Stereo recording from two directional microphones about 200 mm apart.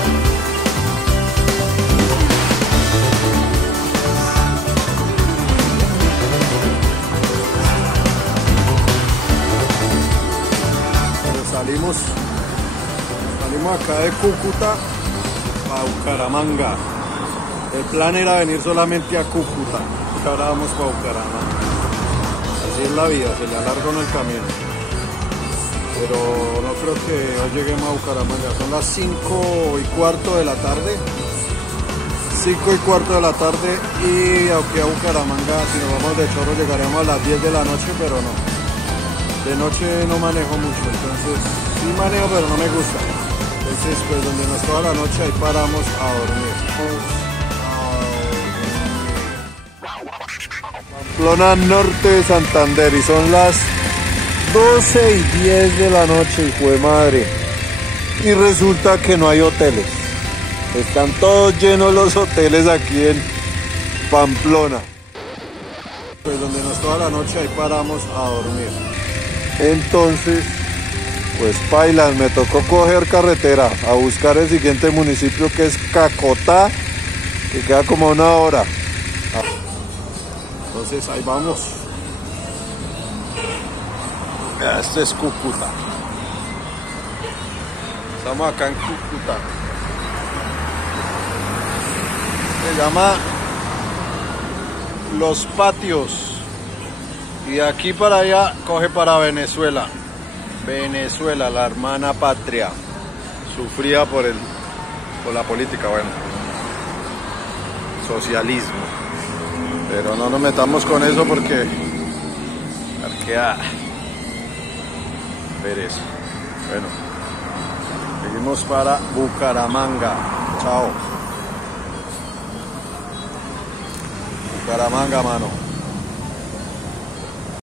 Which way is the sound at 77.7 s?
Centre (ahead or behind).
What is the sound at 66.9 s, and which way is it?
Speech, 15° right (ahead or behind).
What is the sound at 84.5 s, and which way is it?
Speech, 20° right (ahead or behind).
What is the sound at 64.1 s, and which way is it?
Speech, centre (ahead or behind).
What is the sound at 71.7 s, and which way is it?
Speech, centre (ahead or behind).